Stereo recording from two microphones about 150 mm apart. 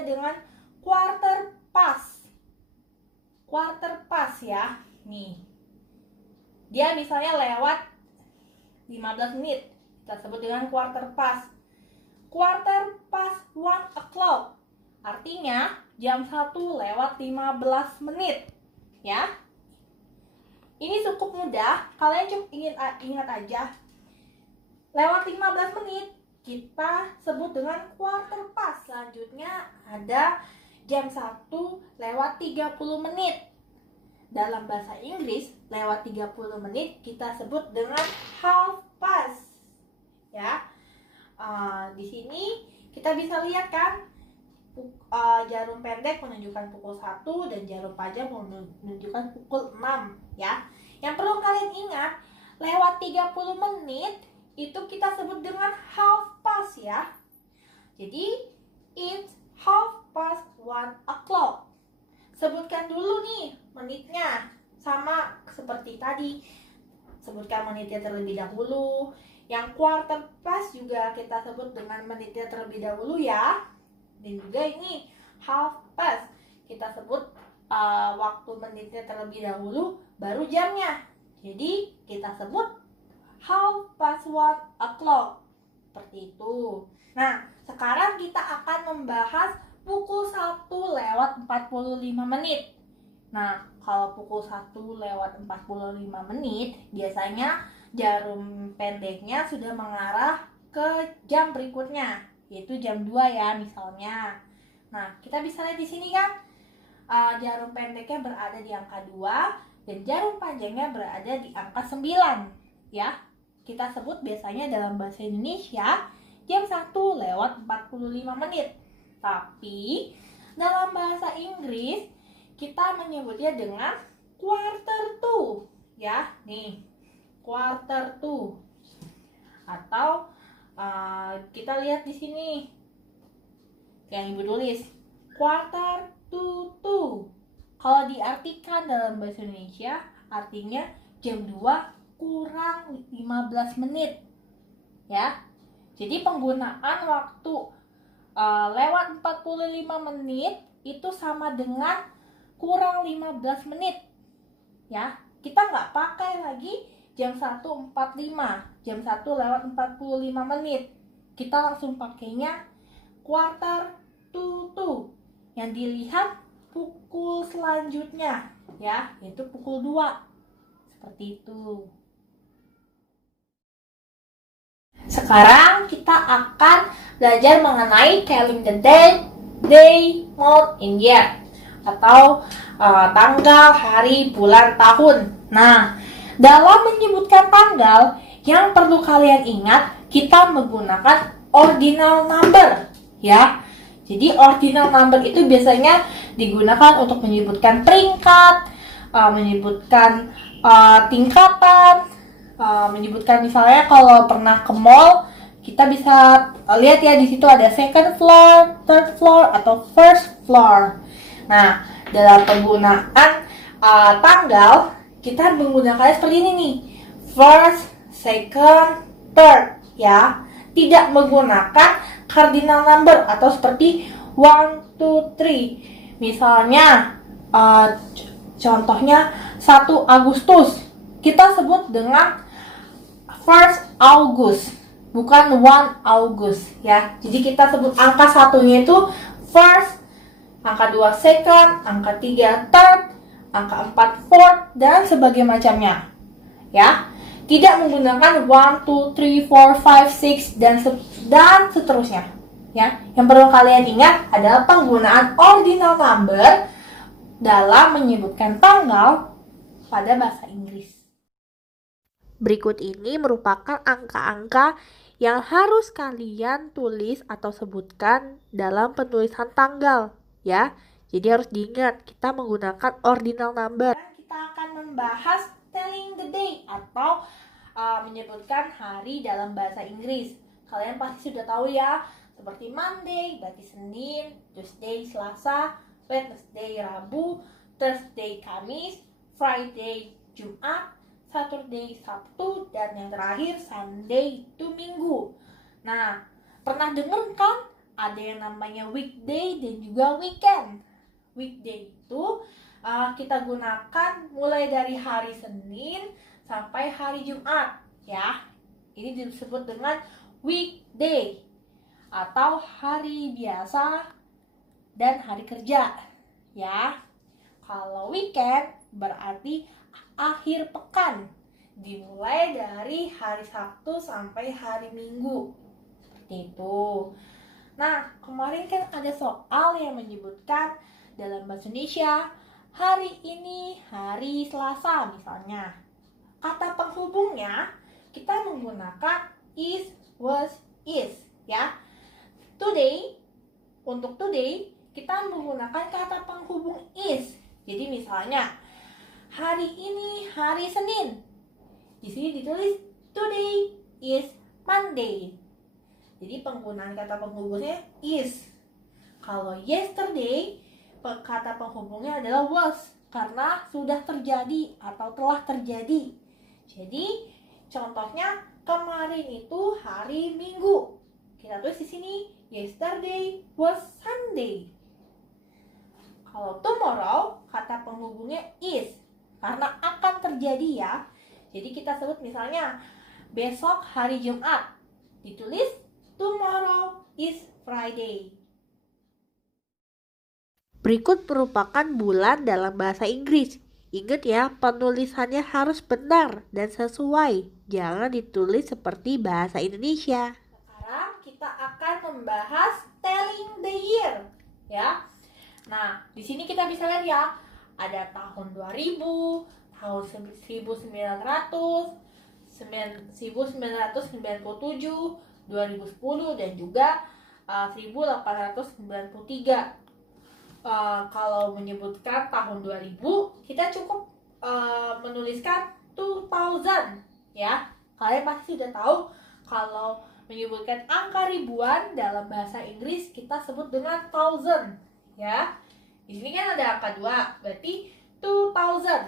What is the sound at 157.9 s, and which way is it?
A woman's voice, 35° left (ahead or behind).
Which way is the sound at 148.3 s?
35° left (ahead or behind).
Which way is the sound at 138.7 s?
40° left (ahead or behind).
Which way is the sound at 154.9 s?
40° left (ahead or behind).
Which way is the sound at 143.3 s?
35° left (ahead or behind).